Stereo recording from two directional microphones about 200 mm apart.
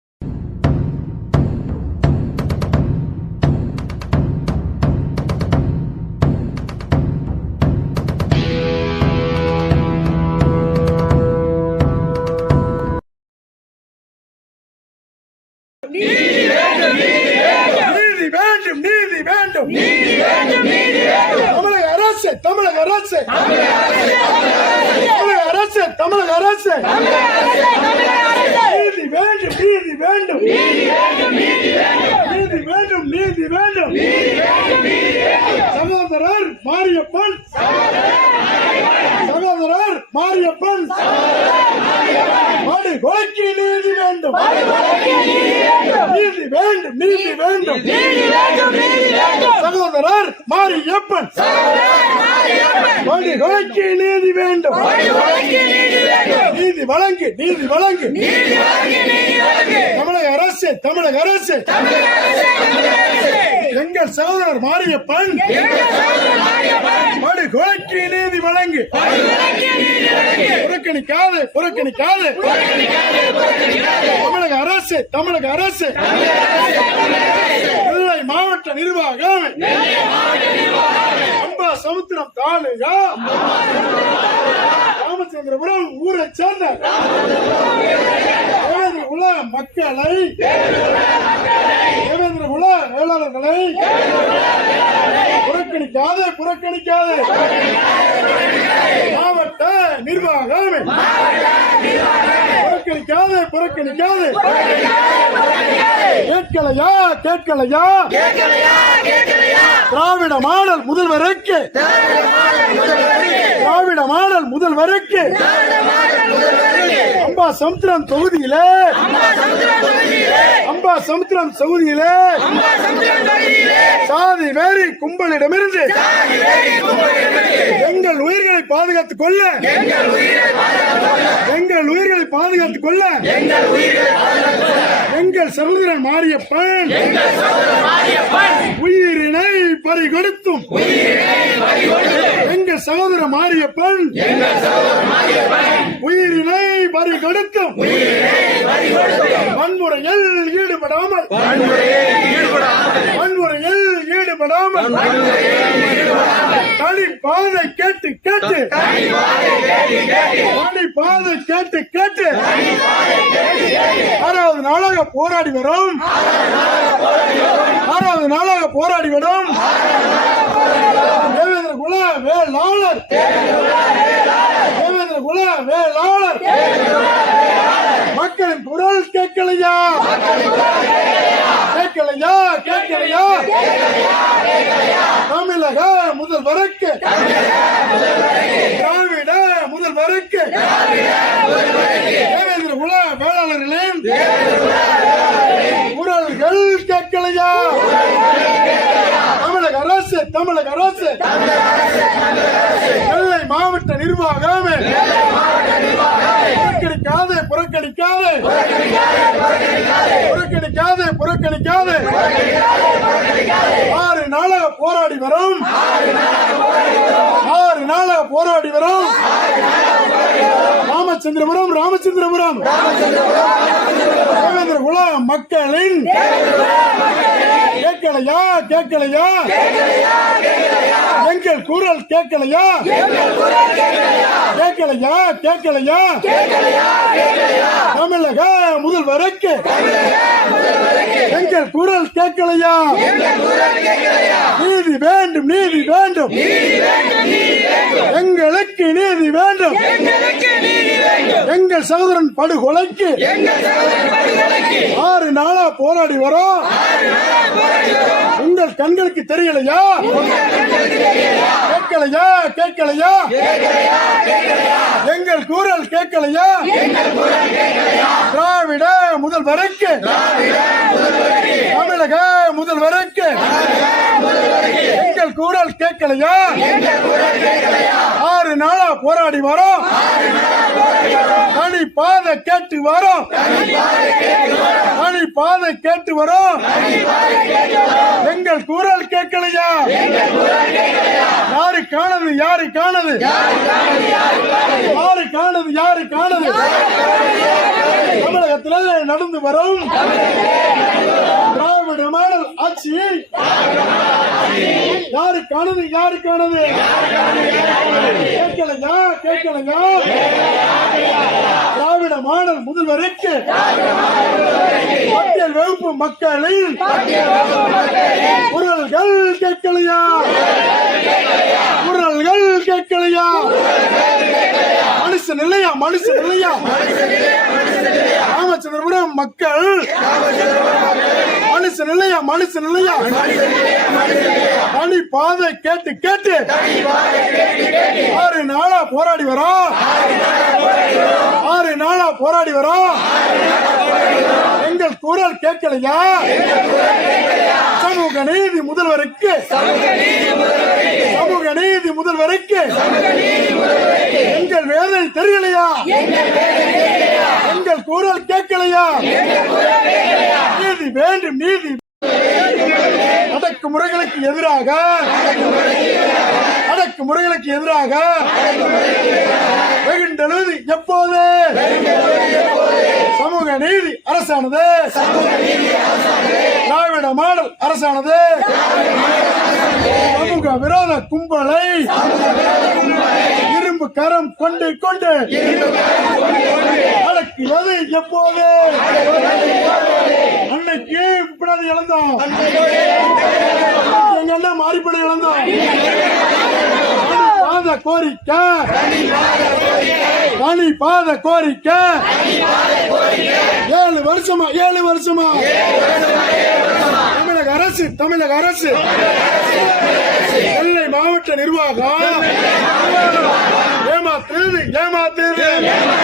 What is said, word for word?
நீதி வேண்டும் நீதி வேண்டும் நீதி வேண்டும் நீதி வேண்டும் நீதி வேண்டும் தமிழக அரசு தமிழக அரசு தமிழக அரசு தமிழக அரசு நீதி வேண்டும் நீதி வேண்டும் நீதி வேண்டும் நீதி வேண்டும் நீதி வேண்டும் சகோதரர் மாரியப்பன் சகோதரர் மாரியப்பன் படுகொலைக்கு நீதி வேண்டும் நீதி வேண்டும் நீதி வேண்டும் சகோதரர் மாரியப்பன் படுகொலைக்கு நீதி வேண்டும் நீதி வழங்கு நீதி வழங்கு தமிழக அரசு தமிழக அரசு எங்கள் சகோதரர் மாரியப்பன் படுகொலைக்கு நீதி வழங்கு புறக்கணிக்காது புறக்கணிக்காது தமிழக அரசு தமிழக அரசு நெல்லை மாவட்ட நிர்வாகம் அம்பா சமுத்திரம் தாலுகா ராமச்சந்திரபுரம் ஊரை சேர்ந்த உல மக்களை தேவேந்திர குல வேளாளர்களை புறக்கணிக்காது புறக்கணிக்காது மாவட்ட நிர்வாகம் புறக்கணிக்காது புறக்கணிக்காது கேட்கலையா கேட்கலையா திராவிட மாடல் முதல்வருக்கு திராவிட மாடல் முதல்வருக்கு அம்பா சமுத்திரம் தொகுதியிலே அம்பா சமுத்திரம் தொகுதியிலே சாதி வேறி கும்பலிடமிருந்து எங்கள் உயிர்களை பாதுகாத்துக் கொள்ள எங்கள் உயிர்களை பாதுகாத்துக் கொள்ள எங்கள் சகோதரன் மாரியப்பன் உயிரினை பறிகொடுத்தும் எங்கள் சகோதரன் மாரியப்பன் உயிரினை பறிகொடுத்தும் வன்முறையில் ஈடுபடாமல் வன்முறையில் ஈடுபடாமல் தனி பாதை கேட்டு கேட்டு தனி பாதை கேட்டு கேட்டு ஆறாவது நாளாக போராடி வரும் ஆறாவது நாளாக போராடி வரும் தேவேந்திர குல வேளாளர் தேவேந்திர குல வேளாளர் மக்களின் குரல் கேட்கலையா கேட்கலையா கேட்கலையா தமிழக முதல்வருக்கு திராவிட முதல்வருக்கு தேவேந்திர குல வேளாளர்களின் குரல்கள் கேட்கலையா தமிழக அரசு தமிழக அரசு நெல்லை மாவட்ட நிர்வாகம் புறக்கணிக்காது புறக்கணிக்காது புறக்கணிக்காது புறக்கணிக்காது ஆறு நாளாக போராடி வரும் ஆறு நாளாக போராடி வரும் ராமச்சந்திரபுரம் ராமச்சந்திரபுரம் தேவேந்திர குல மக்களின் கேட்கலையா கேட்கலையா எங்கள் குரல் கேட்கலையா கேட்கலையா கேட்கலையா தமிழக முதல்வருக்கு எங்கள் குரல் கேட்கலையா நீதி வேண்டும் நீதி வேண்டும் எங்களுக்கு நீதி வேண்டும் எங்கள் சகோதரன் படுகொலைக்கு ஆறு நாளா போராடி வரோம் உங்கள் கண்களுக்கு தெரியலையா கேட்கலையா கேட்கலையா எங்கள் குரல் கேட்கலையா திராவிட முதல்வருக்கு தமிழக முதல்வருக்கு எங்கள் குரல் கேட்கலையா ஆறு நாளா போராடி வரோம் தனி பாதை கேட்டு வரோம் தனி பாதை கேட்டு வரோம் எங்கள் குரல் கேட்கலையா யாரு காணது யாரு காணது யாரு காணது யாரு காணது தமிழகத்திலே நடந்து வரும் திராவிட மாடல் ஆட்சியை யாரு காணது யாரு காணது கேட்கலையா கேட்கலையா திராவிட மாடல் முதல்வருக்கு பட்டியல் வகுப்பு மக்களின் குரல்கள் கேட்கலையா குரல்கள் கேட்கலையா மனுஷன் இல்லையா மனுஷன் இல்லையா ராமச்சந்திரபுரம் மக்கள் மனுஷன் இல்லையா மனுஷன் இல்லையா தனி பாதை கேட்டு கேட்டு ஆறு நாளா போராடி வரோம் ஆறு நாளா போராடி வரோம் எங்கள் குரல் கேட்கலையா சமூக நீதி முதல்வருக்கு சமூக நீதி முதல்வருக்கு எங்கள் வேதனை தெரியலையா எங்கள் குரல் கேட்கலையா நீதி வேண்டும் நீதி அடக்குமுறைகளுக்கு எதிராக அடக்குமுறைகளுக்கு எதிராக வெகுண்டெழுது எப்போது சமூக நீதி அரசானது திராவிட மாடல் அரசானது சமூக விரோத கும்பலை இரும்பு கரம் கொண்டு கொண்டு அடக்குவது எப்போது அன்னைக்கு இப்படி இழந்தோம் எங்க என்ன மாறிப்படி இழந்தோம் பாத கோரிக்கை தனி பாத கோரிக்கை ஏழு வருஷமா ஏழு வருஷமா தமிழக அரசு தமிழக அரசு நெல்லை மாவட்ட நிர்வாகம் ஏமாத்துறது ஏமாத்துறது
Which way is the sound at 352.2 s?
5° right (ahead or behind).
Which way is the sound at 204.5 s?
Centre (ahead or behind).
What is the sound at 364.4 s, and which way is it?
A man's voice, centre (ahead or behind).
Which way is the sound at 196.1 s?
Centre (ahead or behind).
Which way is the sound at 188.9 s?
45° right (ahead or behind).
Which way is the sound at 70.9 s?
55° right (ahead or behind).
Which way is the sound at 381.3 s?
Centre (ahead or behind).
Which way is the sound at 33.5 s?
45° left (ahead or behind).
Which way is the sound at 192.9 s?
45° right (ahead or behind).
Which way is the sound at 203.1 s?
Centre (ahead or behind).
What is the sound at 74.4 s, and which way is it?
Speech, 40° right (ahead or behind).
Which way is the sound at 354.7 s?
Centre (ahead or behind).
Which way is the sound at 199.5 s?
5° left (ahead or behind).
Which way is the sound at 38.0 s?
45° left (ahead or behind).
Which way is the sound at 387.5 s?
35° left (ahead or behind).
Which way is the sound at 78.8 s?
35° right (ahead or behind).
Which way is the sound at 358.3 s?
Centre (ahead or behind).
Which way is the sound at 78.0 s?
35° right (ahead or behind).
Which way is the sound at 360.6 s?
Centre (ahead or behind).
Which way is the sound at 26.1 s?
5° left (ahead or behind).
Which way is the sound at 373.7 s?
5° right (ahead or behind).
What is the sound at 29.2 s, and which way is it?
A man's voice, 40° left (ahead or behind).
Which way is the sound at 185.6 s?
20° right (ahead or behind).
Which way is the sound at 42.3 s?
35° left (ahead or behind).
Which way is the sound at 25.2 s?
Centre (ahead or behind).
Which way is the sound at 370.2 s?
Centre (ahead or behind).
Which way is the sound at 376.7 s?
5° right (ahead or behind).